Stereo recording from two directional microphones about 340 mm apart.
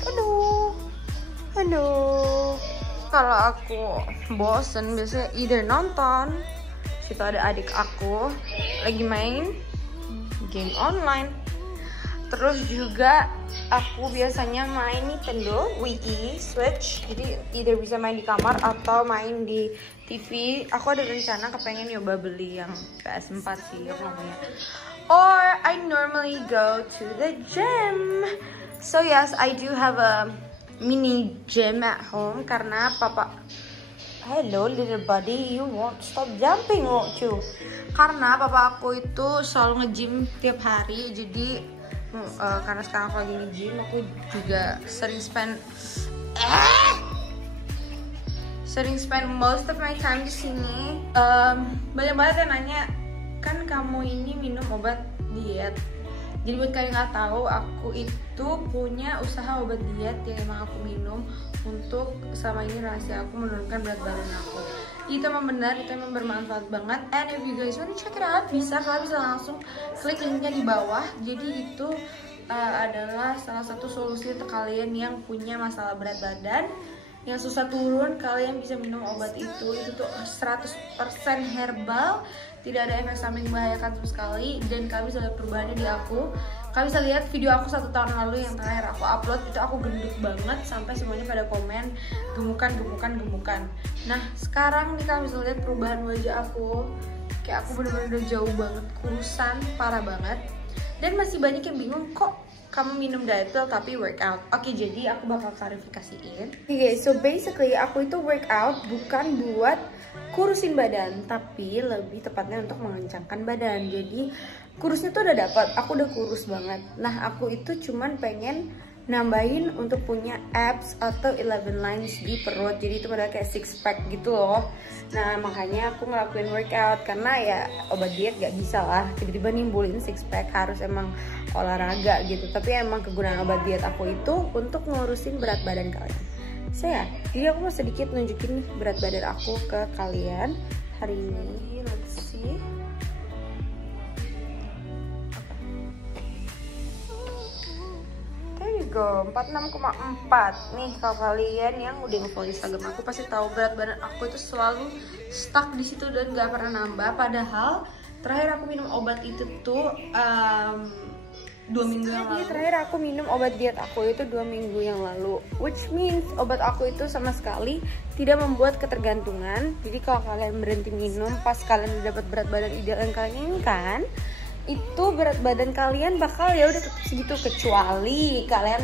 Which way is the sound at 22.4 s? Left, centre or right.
Centre.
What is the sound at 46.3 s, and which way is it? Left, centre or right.
Music, centre.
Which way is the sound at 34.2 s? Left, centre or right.
Centre.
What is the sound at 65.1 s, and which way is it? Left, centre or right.
A woman's voice, centre.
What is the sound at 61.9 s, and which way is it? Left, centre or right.
A woman's voice, centre.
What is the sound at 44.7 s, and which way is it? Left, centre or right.
A woman's voice, centre.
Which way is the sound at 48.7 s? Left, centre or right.
Centre.